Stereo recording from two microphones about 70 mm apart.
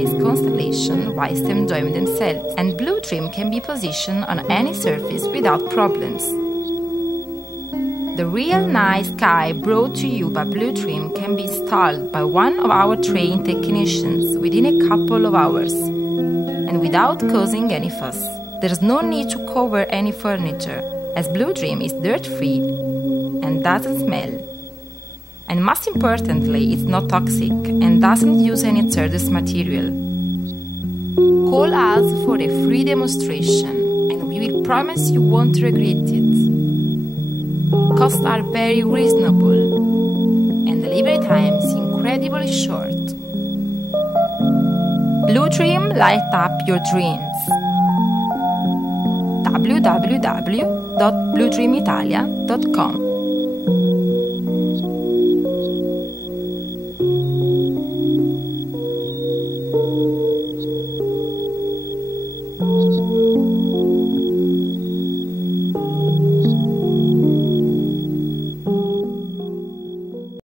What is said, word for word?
This constellation whilst enjoying themselves, and blue trim can be positioned on any surface without problems. The real nice sky brought to you by Blue Trim can be installed by one of our trained technicians within a couple of hours, and without causing any fuss. There's no need to cover any furniture, as Blue Trim is dirt-free and doesn't smell. And most importantly, it's not toxic and doesn't use any hazardous material. Call us for a free demonstration and we will promise you won't regret it. Costs are very reasonable and delivery time is incredibly short. Blue Trim, light up your dreams. w w w dot blue trim italia dot com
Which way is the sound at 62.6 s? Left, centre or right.
Right.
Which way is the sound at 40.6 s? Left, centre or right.
Centre.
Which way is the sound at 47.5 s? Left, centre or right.
Right.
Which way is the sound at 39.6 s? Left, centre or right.
Right.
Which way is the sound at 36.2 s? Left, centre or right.
Right.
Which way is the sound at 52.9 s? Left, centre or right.
Right.